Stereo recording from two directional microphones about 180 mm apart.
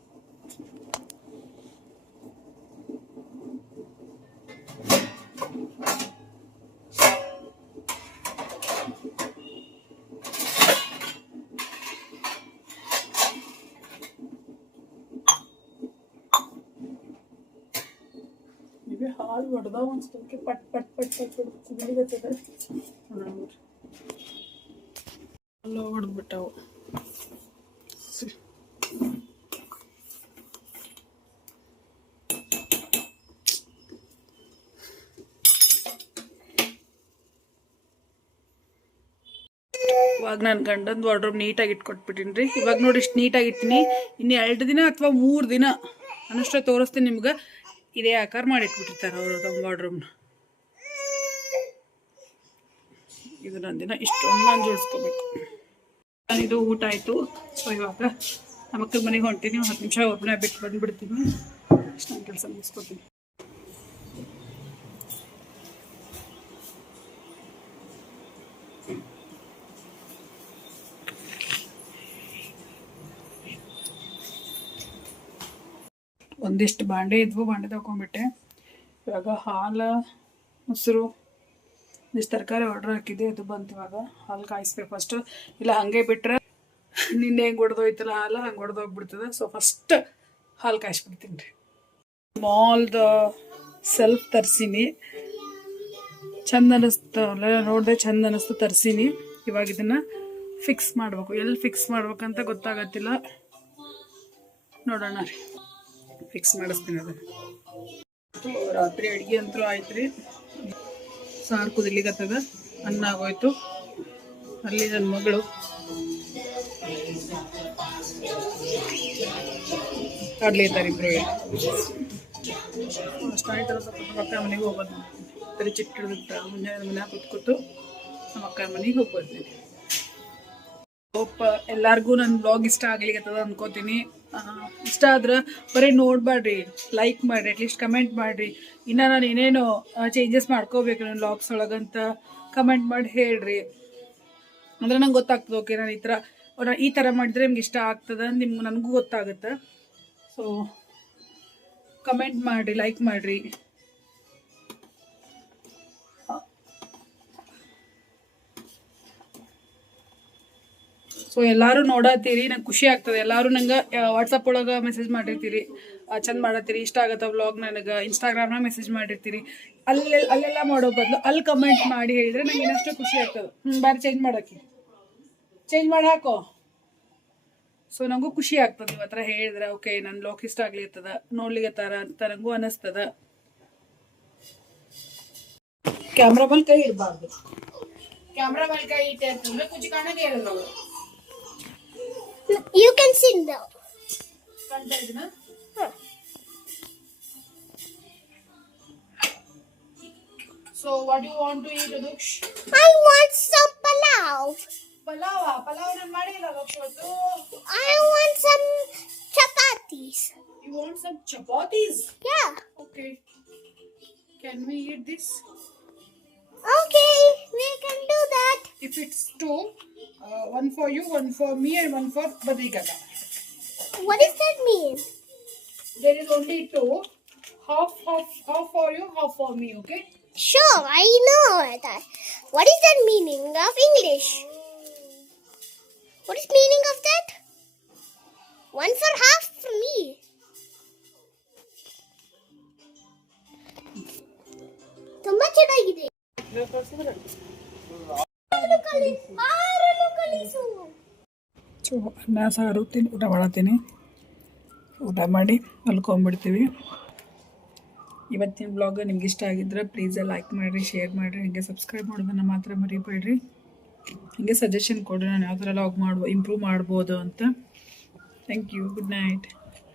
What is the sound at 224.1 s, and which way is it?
A child's voice, 25° left (ahead or behind).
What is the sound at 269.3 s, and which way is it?
Speech, 10° left (ahead or behind).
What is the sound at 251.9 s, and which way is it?
Speech, 5° left (ahead or behind).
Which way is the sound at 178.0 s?
10° left (ahead or behind).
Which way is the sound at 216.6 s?
5° left (ahead or behind).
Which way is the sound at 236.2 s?
Centre (ahead or behind).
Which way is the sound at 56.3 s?
Centre (ahead or behind).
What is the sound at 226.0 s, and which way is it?
Speech, 20° right (ahead or behind).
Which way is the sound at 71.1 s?
25° right (ahead or behind).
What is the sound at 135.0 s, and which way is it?
Speech, 5° left (ahead or behind).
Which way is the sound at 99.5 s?
10° left (ahead or behind).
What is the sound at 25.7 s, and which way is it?
Speech, 30° left (ahead or behind).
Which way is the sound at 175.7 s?
20° left (ahead or behind).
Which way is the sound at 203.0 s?
Centre (ahead or behind).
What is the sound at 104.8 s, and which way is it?
Speech, centre (ahead or behind).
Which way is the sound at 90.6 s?
Centre (ahead or behind).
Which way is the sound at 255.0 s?
25° left (ahead or behind).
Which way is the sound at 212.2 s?
5° right (ahead or behind).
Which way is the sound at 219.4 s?
25° right (ahead or behind).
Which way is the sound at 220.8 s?
25° right (ahead or behind).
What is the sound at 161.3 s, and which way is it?
Speech, 15° left (ahead or behind).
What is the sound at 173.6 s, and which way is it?
Speech, 15° left (ahead or behind).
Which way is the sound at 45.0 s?
Centre (ahead or behind).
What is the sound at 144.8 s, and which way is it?
Speech, 5° left (ahead or behind).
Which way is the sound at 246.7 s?
45° left (ahead or behind).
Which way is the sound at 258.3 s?
5° left (ahead or behind).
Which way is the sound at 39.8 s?
Centre (ahead or behind).